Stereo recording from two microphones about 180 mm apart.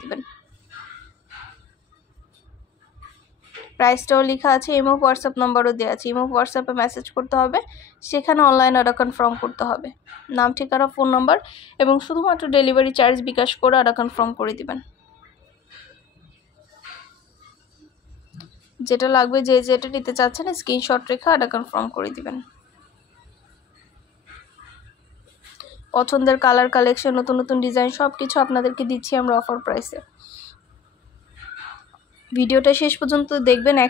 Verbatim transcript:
দেবেন। প্রাইসটাও লেখা আছে, ইমো হোয়াটসঅ্যাপ নাম্বারও দেওয়া আছে। ইমো হোয়াটসঅ্যাপে মেসেজ করতে হবে, সেখানে অনলাইন অর্ডার কনফার্ম করতে হবে, নাম ঠিকানা ফোন নাম্বার এবং শুধুমাত্র ডেলিভারি চার্জ বিকাশ করে অর্ডার কনফার্ম করে দিবেন। যেটা লাগবে, যে যেটা নিতে চাচ্ছেন স্ক্রিনশট রেখে অর্ডার কনফার্ম করে দিবেন। পছন্দের কালার কালেকশন, নতুন নতুন ডিজাইন সব কিছু আপনাদেরকে দিচ্ছি আমরা অফার প্রাইসে। ভিডিওটা শেষ পর্যন্ত দেখবেন।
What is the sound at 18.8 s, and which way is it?
A woman's voice, 20° left (ahead or behind).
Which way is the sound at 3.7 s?
15° left (ahead or behind).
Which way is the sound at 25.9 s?
15° left (ahead or behind).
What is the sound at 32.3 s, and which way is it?
Speech, 10° left (ahead or behind).